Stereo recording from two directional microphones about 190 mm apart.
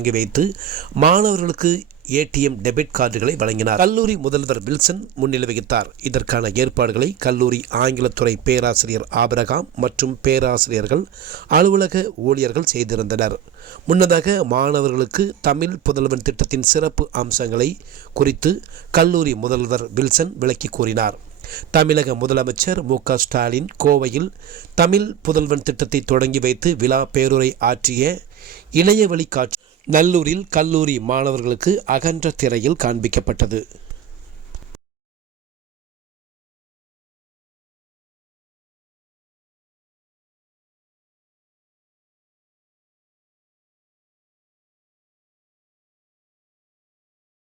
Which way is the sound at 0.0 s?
45° right (ahead or behind).